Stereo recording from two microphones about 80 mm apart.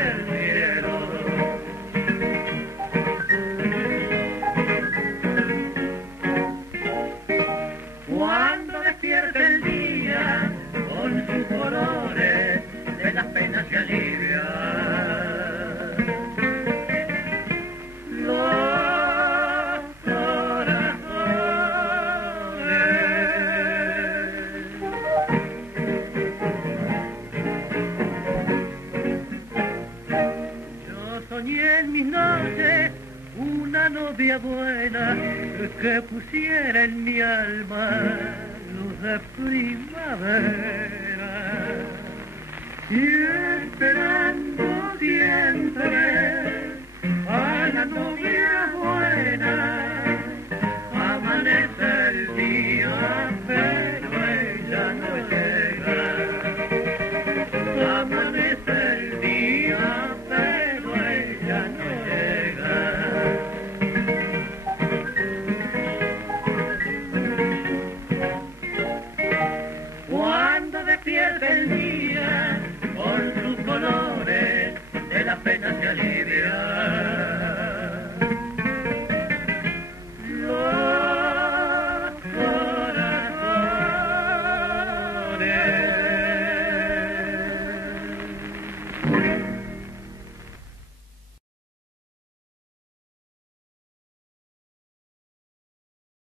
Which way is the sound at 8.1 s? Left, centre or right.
Right.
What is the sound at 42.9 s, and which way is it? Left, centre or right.
Music, right.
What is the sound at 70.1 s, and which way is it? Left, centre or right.
Male singing, right.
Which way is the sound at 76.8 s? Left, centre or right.
Right.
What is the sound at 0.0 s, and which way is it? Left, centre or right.
Music, right.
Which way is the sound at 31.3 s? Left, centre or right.
Right.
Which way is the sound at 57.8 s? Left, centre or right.
Right.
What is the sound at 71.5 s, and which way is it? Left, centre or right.
Music, right.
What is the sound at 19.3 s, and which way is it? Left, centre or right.
Music, right.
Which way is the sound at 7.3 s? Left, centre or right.
Right.